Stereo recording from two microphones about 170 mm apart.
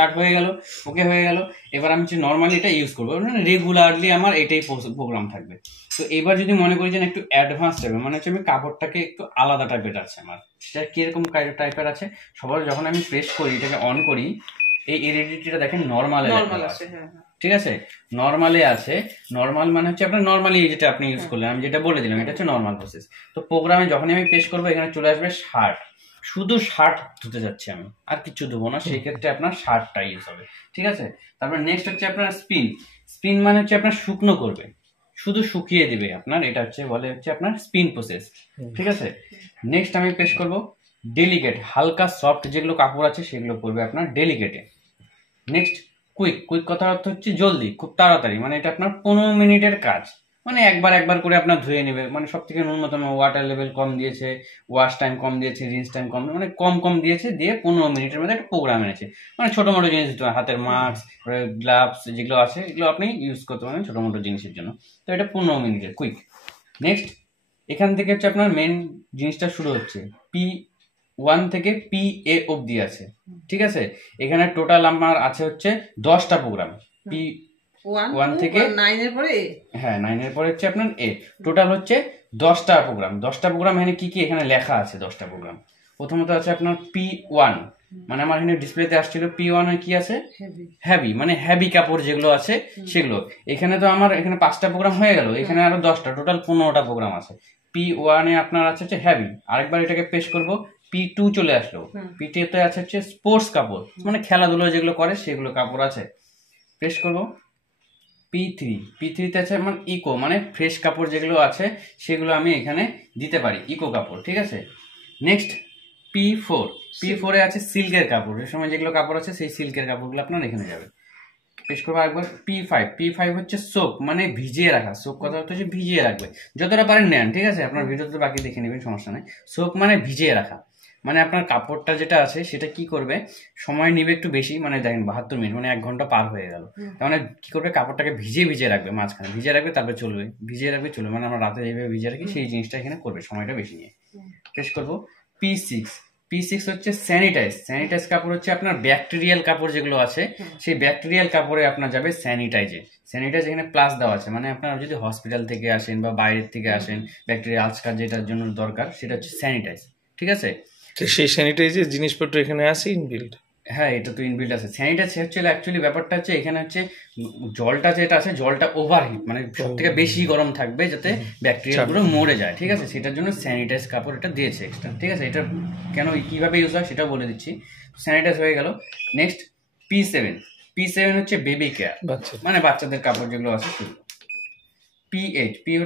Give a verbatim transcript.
Start হয়ে গেল, ওকে হয়ে গেল। এবার আমি নর্মালি এটা ইউজ করবো, রেগুলারলি আমার এটাই প্রোগ্রাম থাকবে। তো এবার যদি মনে করি যে একটু অ্যাডভান্স টাইপের, মানে হচ্ছে আমি কাপড়টাকে একটু আলাদা টাইপের আছে আমার, সেটা কিরকম টাইপের আছে, সবার যখন আমি প্রেস করি এটাকে অন করি, এই এডিটিটা দেখেন নর্মালে আছে, ঠিক আছে, নর্মালে আছে। নর্মাল মানে হচ্ছে আপনার নর্মালি যেটা আপনি ইউজ করলেন, আমি যেটা বলে দিলাম এটা হচ্ছে নর্মাল প্রসেস। তো প্রোগ্রামে যখনই আমি পেশ করবো এখানে চলে আসবে শার্ট, শুধু শার্ট ধুতে যাচ্ছি আমি, আর কিছু ধুবো না, সেই ক্ষেত্রে আপনার শার্টটা ইউজ হবে, ঠিক আছে। তারপর নেক্সট হচ্ছে আপনার স্পিন। স্পিন মানে হচ্ছে আপনার শুকনো করবে, শুধু শুকিয়ে দিবে আপনার, এটা হচ্ছে বলে হচ্ছে আপনার স্পিন প্রসেস, ঠিক আছে। নেক্সট আমি পেশ করবো ডেলিকেট, হালকা সফট যেগুলো কাপড় আছে সেগুলো পড়বে আপনার ডেলিকেটে। নেক্সট কুইক, কুইক কথার অর্থ হচ্ছে জলদি, খুব তাড়াতাড়ি, মানে এটা আপনার পনেরো মিনিটের কাজ, মানে একবার একবার করে আপনার ধুয়ে নেবে, মানে সব থেকে ন্যূনতম ওয়াটার লেভেল কম দিয়েছে, ওয়াশ টাইম কম দিয়েছে, রিন্স টাইম কম, মানে কম কম দিয়েছে, দিয়ে পনেরো মিনিটের মধ্যে একটা প্রোগ্রাম এনেছে। মানে ছোটো মোটো জিনিস, হাতের মাস্ক, গ্লাভস যেগুলো আছে এগুলো আপনি ইউজ করতে পারেন ছোটো মোটো জিনিসের জন্য। তো এটা পনেরো মিনিটের কুইক। নেক্সট এখান থেকে হচ্ছে আপনার মেন জিনিসটা শুরু হচ্ছে, পি ওয়ান থেকে পি এ অবধি আছে, ঠিক আছে। এখানে টোটাল আমার আছে হচ্ছে দশটা প্রোগ্রাম, পি ওয়ান থেকে নাইনের পরে, হ্যাঁ নাইনের পরে হচ্ছে আপনার এ, টোটাল হচ্ছে দশটা প্রোগ্রাম। দশটা প্রোগ্রাম এখানে কি কি এখানে লেখা আছে, দশটা প্রোগ্রাম। প্রথমত আছে আপনার পি ওয়ান, মানে আমার এখানে ডিসপ্লেতে আসছিল পি ওয়ান এ কি আছে, হেভি, মানে হেভি কাপড় যেগুলো আছে সেগুলো। এখানে তো আমার এখানে পাঁচটা প্রোগ্রাম হয়ে গেল, এখানে আরো দশটা, টোটাল পনেরোটা প্রোগ্রাম আছে। পি ওয়ান এ আপনার আছে হচ্ছে হেভি, আরেকবার এটাকে পেশ করবো, পি টু চলে আসলো, পি টু তে আছে হচ্ছে স্পোর্টস কাপড়, মানে খেলাধুলো যেগুলো করে সেগুলো কাপড় আছে, প্রেস করবো। পি থ্রি, পি থ্রিতে আছে মানে ইকো, মানে ফ্রেশ কাপড় যেগুলো আছে সেগুলো আমি এখানে দিতে পারি, ইকো কাপড়, ঠিক আছে। নেক্সট পি ফোর, পি ফোরে আছে সিল্কের কাপড়, এই সময় যেগুলো কাপড় আছে সেই সিল্কের কাপড়গুলো আপনার এখানে যাবে। পেশ করবো একবার পি ফাইভ, পি ফাইভ হচ্ছে সোক, মানে ভিজিয়ে রাখা, সোক কথা হচ্ছে ভিজিয়ে রাখবে, যতটা পারেন নেন, ঠিক আছে, আপনার ভিডিওতে বাকি দেখে নেবেন, সমস্যা নেই। সোক মানে ভিজিয়ে রাখা, মানে আপনার কাপড়টা যেটা আছে সেটা কি করবে, সময় নিবে একটু বেশি, মানে দেখেন বাহাত্তর মিনিট, মানে এক ঘন্টা পার হয়ে গেল। তার মানে কি করবে, কাপড়টাকে ভিজিয়ে ভিজিয়ে রাখবে, মাঝখানে ভিজিয়ে রাখবে, তারপরে চলবে, ভিজিয়ে রাখবে চলবে, মানে আমরা রাতে যেভাবে ভিজিয়ে রাখি সেই জিনিসটা এখানে করবে, সময়টা বেশি নিয়ে। পেশ করবো পি সিক্স, পি সিক্স হচ্ছে স্যানিটাইজ, স্যানিটাইজ কাপড় হচ্ছে আপনার ব্যাকটেরিয়াল কাপড় যেগুলো আছে সেই ব্যাকটেরিয়াল কাপড়ে আপনার যাবে স্যানিটাইজে। স্যানিটাইজ এখানে প্লাস দেওয়া আছে, মানে আপনারা যদি হসপিটাল থেকে আসেন বা বাইরের থেকে আসেন, ব্যাকটেরিয়া আজকাল যেটার জন্য দরকার সেটা হচ্ছে স্যানিটাইজ, ঠিক আছে। সেই স্যানিটাইজের জিনিসপত্র এখানে আছে ইনবিল্ড, হ্যাঁ এটা তো ইনবিল্ড আছে। স্যানিটাইজ হচ্ছে অ্যাকচুয়ালি ব্যাপারটা হচ্ছে এখানে হচ্ছে জলটা যেটা আছে জলটা ওভারহিট, মানে সব থেকে বেশি গরম থাকবে যাতে ব্যাকটেরিয়াগুলো মরে যায়, ঠিক আছে, সেটার জন্য স্যানিটাইজ কাপড় এটা দিয়েছে এক্সট্রা, ঠিক আছে। এটা কেন কিভাবে ইউজ হয় সেটাও বলে দিচ্ছি। স্যানিটাইজ হয়ে গেল। Next P seven, P seven হচ্ছে বেবি কেয়ার, মানে বাচ্চাদের কাপড় যেগুলো আছে সেগুলো। P eight, P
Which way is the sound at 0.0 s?
40° left (ahead or behind).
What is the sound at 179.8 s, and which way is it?
Speech, 50° left (ahead or behind).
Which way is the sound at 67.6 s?
40° left (ahead or behind).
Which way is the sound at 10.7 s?
25° left (ahead or behind).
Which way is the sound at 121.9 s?
55° left (ahead or behind).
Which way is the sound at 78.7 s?
70° right (ahead or behind).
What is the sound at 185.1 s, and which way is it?
Speech, 50° left (ahead or behind).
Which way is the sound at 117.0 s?
55° left (ahead or behind).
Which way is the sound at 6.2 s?
45° left (ahead or behind).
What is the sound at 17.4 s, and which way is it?
Speech, 35° left (ahead or behind).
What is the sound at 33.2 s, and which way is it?
Speech, 30° left (ahead or behind).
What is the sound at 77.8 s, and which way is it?
Speech, 30° right (ahead or behind).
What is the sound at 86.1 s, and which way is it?
Speech, 50° left (ahead or behind).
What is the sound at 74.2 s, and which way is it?
Speech, 45° left (ahead or behind).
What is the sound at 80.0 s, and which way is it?
Speech, 40° left (ahead or behind).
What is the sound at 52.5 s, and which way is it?
Speech, 30° left (ahead or behind).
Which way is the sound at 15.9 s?
35° left (ahead or behind).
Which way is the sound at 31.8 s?
10° left (ahead or behind).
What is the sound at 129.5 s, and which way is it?
Speech, 50° left (ahead or behind).